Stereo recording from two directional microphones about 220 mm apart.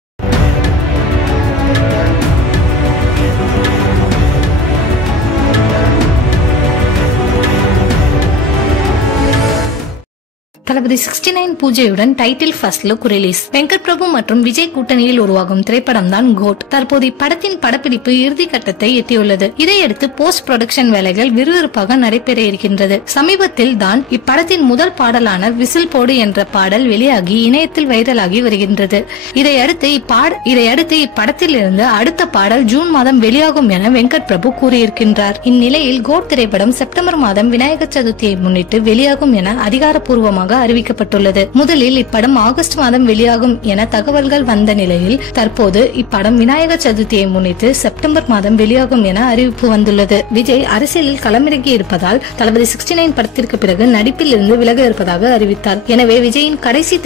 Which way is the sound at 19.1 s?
50° left (ahead or behind).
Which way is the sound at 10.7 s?
40° left (ahead or behind).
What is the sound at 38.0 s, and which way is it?
A woman's voice, 40° left (ahead or behind).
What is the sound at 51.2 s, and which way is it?
A woman's voice, 55° left (ahead or behind).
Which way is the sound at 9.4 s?
Centre (ahead or behind).